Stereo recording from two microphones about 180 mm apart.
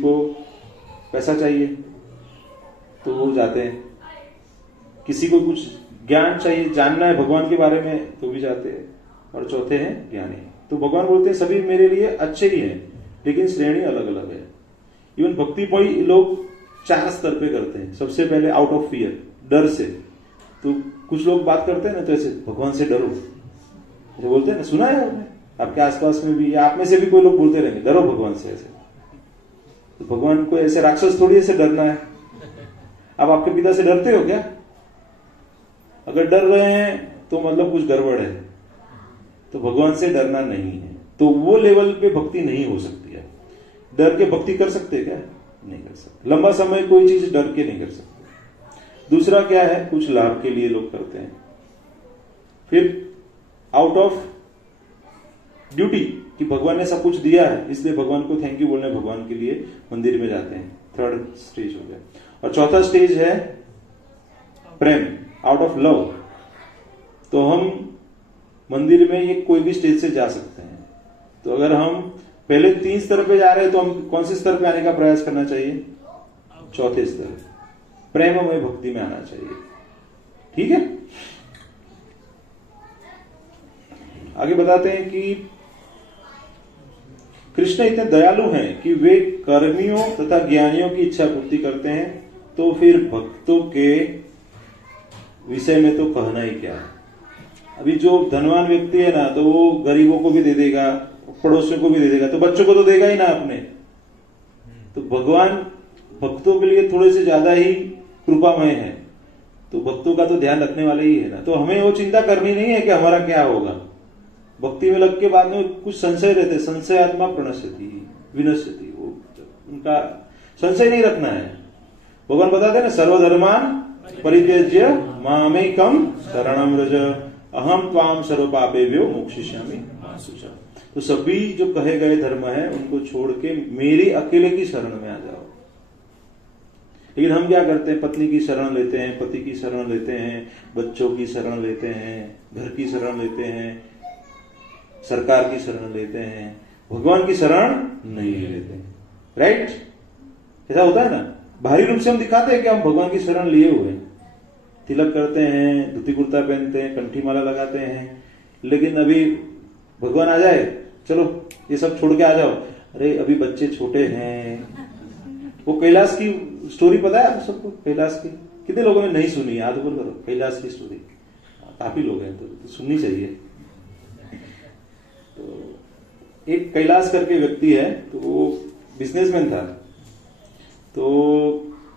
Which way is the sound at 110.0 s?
40° right (ahead or behind).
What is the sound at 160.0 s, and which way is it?
A man's voice, 40° right (ahead or behind).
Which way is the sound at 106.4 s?
40° right (ahead or behind).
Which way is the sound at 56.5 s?
40° right (ahead or behind).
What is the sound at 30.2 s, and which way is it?
A man's voice, 40° right (ahead or behind).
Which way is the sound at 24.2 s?
40° right (ahead or behind).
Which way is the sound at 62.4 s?
40° right (ahead or behind).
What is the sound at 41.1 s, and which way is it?
A man's voice, 40° right (ahead or behind).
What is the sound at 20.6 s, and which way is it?
A man's voice, 40° right (ahead or behind).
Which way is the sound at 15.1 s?
40° right (ahead or behind).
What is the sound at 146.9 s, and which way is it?
A man's voice, 45° right (ahead or behind).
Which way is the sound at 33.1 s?
40° right (ahead or behind).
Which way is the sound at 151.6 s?
40° right (ahead or behind).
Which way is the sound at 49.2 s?
40° right (ahead or behind).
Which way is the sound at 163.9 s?
40° right (ahead or behind).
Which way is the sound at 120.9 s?
40° right (ahead or behind).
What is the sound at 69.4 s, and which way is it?
A man's voice, 40° right (ahead or behind).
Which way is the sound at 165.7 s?
40° right (ahead or behind).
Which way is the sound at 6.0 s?
40° right (ahead or behind).